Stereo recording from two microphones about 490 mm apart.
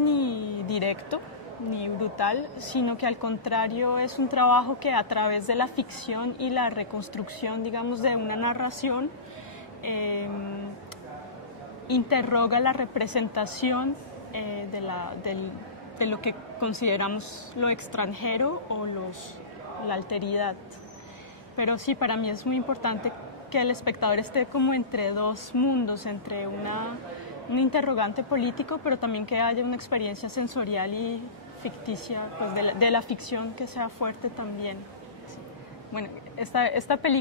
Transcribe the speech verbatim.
Ni directo ni brutal, sino que al contrario es un trabajo que a través de la ficción y la reconstrucción, digamos, de una narración, eh, interroga la representación eh, de, la, del, de lo que consideramos lo extranjero o los, la alteridad. Pero sí, para mí es muy importante que el espectador esté como entre dos mundos, entre una, un interrogante político, pero también que haya una experiencia sensorial y ficticia, pues de la, de la ficción que sea fuerte también. Sí. Bueno, esta, esta película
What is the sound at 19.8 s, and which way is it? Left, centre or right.
Speech, left.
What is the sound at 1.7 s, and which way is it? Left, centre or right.
A woman's voice, left.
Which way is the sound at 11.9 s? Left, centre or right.
Left.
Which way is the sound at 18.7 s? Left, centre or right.
Left.